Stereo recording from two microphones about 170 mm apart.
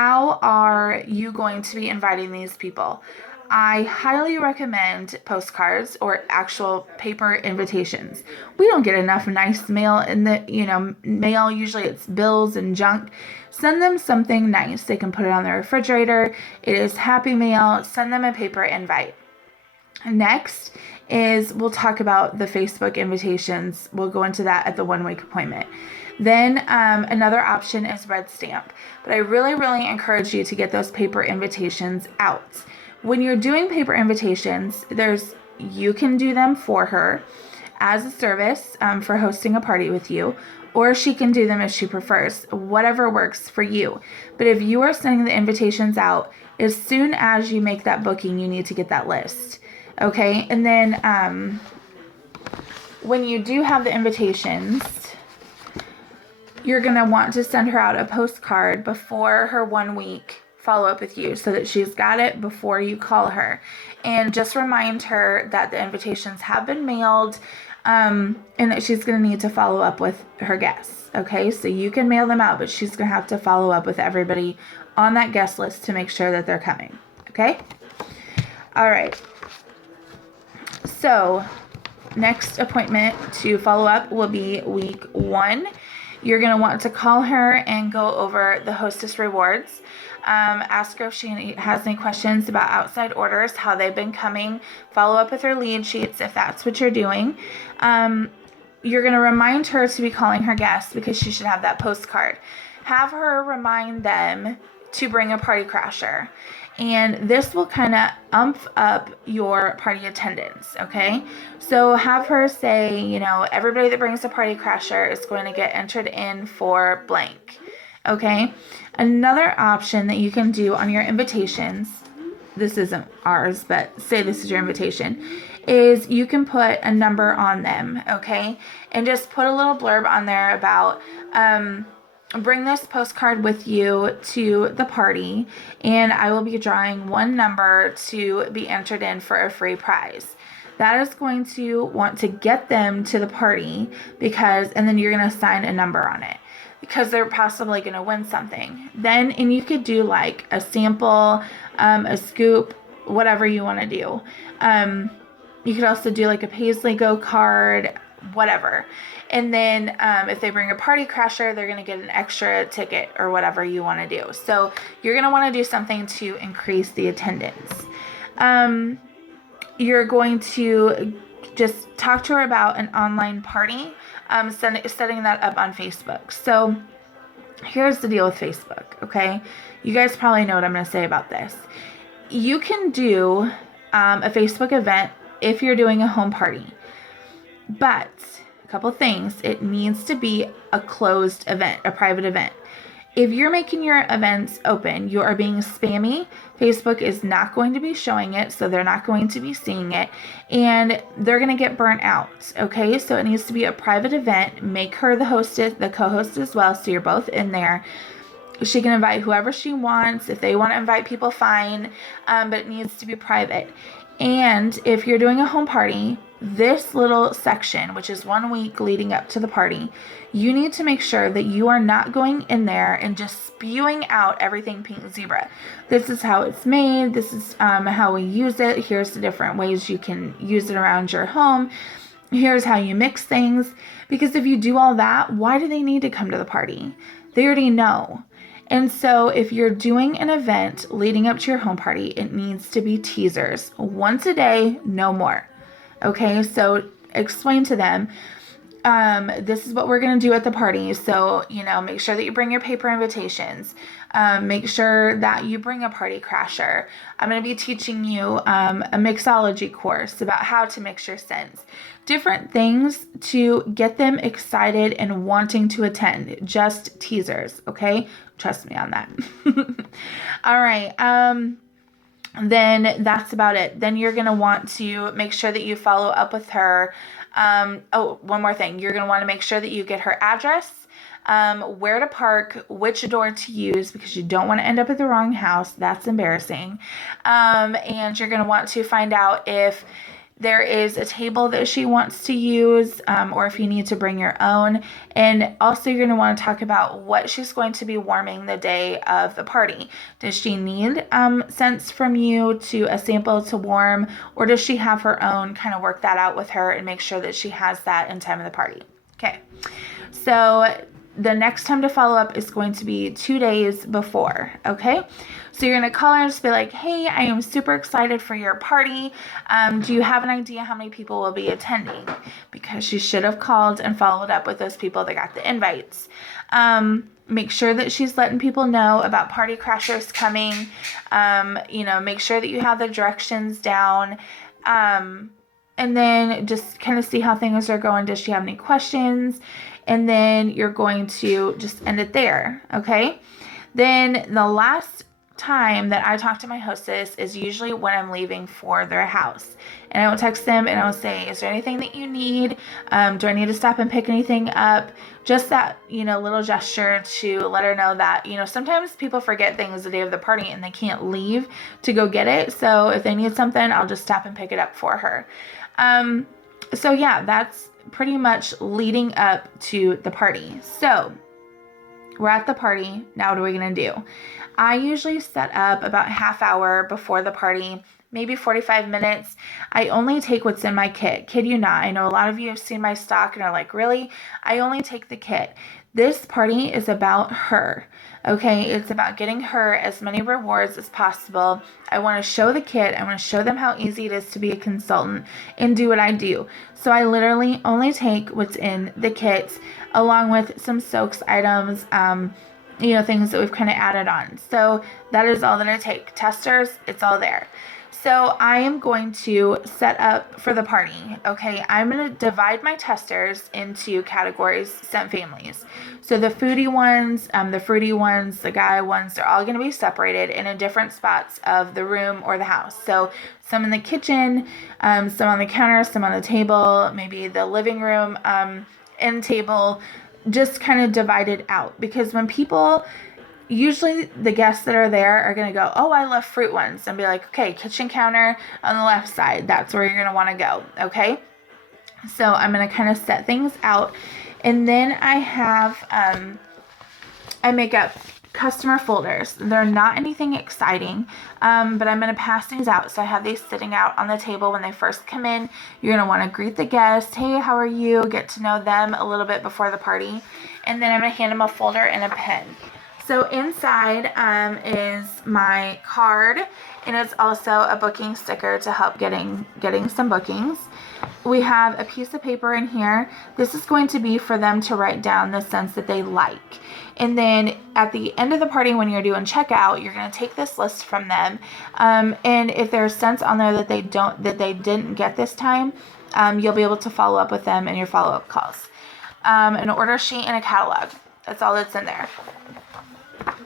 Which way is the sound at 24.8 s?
55° right (ahead or behind).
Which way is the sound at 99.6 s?
50° right (ahead or behind).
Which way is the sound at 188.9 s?
45° right (ahead or behind).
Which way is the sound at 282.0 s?
45° right (ahead or behind).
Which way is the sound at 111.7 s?
45° right (ahead or behind).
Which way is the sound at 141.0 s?
50° right (ahead or behind).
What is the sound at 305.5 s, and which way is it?
Speech, 45° right (ahead or behind).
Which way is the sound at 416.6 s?
45° right (ahead or behind).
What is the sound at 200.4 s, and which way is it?
Speech, 50° right (ahead or behind).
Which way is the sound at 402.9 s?
50° right (ahead or behind).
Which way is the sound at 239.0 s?
50° right (ahead or behind).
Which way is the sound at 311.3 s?
45° right (ahead or behind).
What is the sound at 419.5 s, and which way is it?
Speech, 45° right (ahead or behind).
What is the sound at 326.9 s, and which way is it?
Speech, 45° right (ahead or behind).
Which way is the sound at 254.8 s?
50° right (ahead or behind).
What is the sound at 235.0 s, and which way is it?
Speech, 45° right (ahead or behind).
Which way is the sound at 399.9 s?
50° right (ahead or behind).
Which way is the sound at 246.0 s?
50° right (ahead or behind).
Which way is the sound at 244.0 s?
50° right (ahead or behind).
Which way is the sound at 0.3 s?
50° right (ahead or behind).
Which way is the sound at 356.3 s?
45° right (ahead or behind).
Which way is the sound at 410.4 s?
45° right (ahead or behind).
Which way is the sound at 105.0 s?
45° right (ahead or behind).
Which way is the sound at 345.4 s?
55° right (ahead or behind).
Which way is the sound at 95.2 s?
45° right (ahead or behind).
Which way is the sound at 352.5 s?
45° right (ahead or behind).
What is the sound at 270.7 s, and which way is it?
A woman's voice, 15° right (ahead or behind).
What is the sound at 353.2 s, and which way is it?
Speech, 50° right (ahead or behind).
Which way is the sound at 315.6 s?
45° right (ahead or behind).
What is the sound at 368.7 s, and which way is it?
Speech, 15° left (ahead or behind).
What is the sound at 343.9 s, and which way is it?
Speech, 15° right (ahead or behind).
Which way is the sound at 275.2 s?
45° right (ahead or behind).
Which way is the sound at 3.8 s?
50° right (ahead or behind).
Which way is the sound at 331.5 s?
50° right (ahead or behind).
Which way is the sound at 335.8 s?
45° right (ahead or behind).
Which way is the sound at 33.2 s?
50° right (ahead or behind).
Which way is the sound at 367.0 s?
45° right (ahead or behind).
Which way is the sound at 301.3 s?
50° right (ahead or behind).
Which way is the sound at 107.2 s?
45° right (ahead or behind).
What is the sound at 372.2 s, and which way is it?
Speech, 15° right (ahead or behind).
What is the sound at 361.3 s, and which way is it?
Speech, 45° right (ahead or behind).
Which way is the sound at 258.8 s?
50° right (ahead or behind).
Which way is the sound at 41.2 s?
50° right (ahead or behind).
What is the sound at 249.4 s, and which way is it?
Speech, 50° right (ahead or behind).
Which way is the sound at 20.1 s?
50° right (ahead or behind).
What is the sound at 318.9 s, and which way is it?
Speech, 45° right (ahead or behind).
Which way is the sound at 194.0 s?
45° right (ahead or behind).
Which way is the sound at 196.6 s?
45° right (ahead or behind).